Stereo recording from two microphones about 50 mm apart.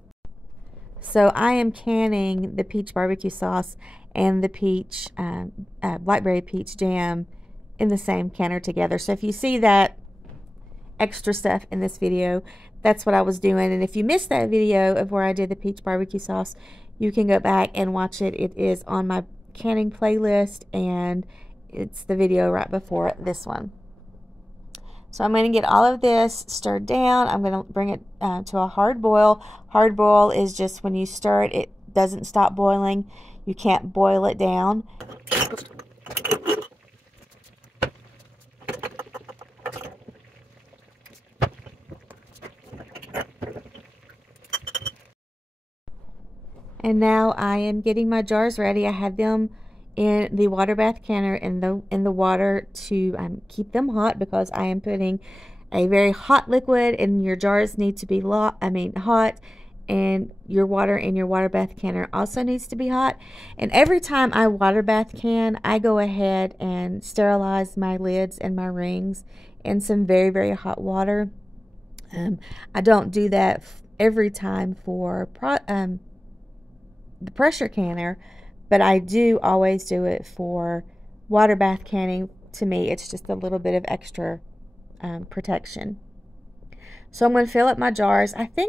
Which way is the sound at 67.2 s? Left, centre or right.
Centre.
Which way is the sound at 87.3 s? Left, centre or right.
Centre.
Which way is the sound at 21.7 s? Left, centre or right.
Right.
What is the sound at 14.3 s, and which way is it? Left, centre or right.
A woman's voice, right.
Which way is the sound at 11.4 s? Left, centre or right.
Centre.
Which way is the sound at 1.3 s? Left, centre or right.
Right.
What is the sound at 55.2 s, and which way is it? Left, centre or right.
Speech, centre.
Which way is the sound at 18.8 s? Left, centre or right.
Centre.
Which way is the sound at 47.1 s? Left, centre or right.
Centre.